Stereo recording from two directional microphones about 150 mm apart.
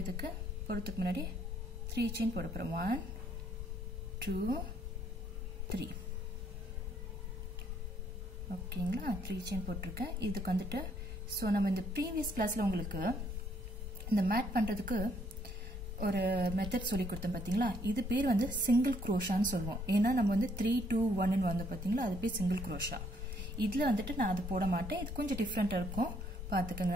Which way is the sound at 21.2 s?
70° right (ahead or behind).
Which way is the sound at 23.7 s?
70° right (ahead or behind).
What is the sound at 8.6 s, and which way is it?
A woman's voice, 90° right.